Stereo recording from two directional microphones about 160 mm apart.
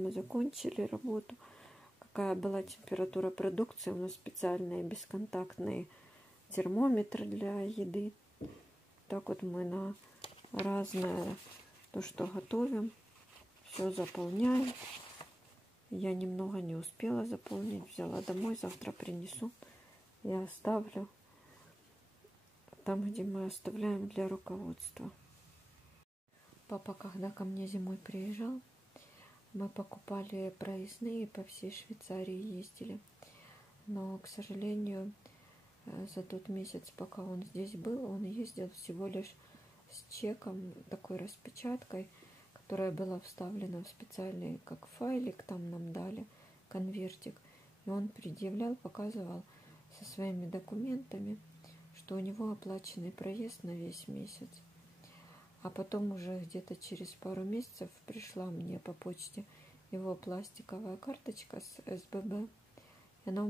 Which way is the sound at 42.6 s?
20° left (ahead or behind).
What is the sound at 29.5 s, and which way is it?
Speech, 15° left (ahead or behind).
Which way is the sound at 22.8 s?
5° left (ahead or behind).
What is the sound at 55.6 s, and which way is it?
Speech, 20° left (ahead or behind).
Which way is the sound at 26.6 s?
15° left (ahead or behind).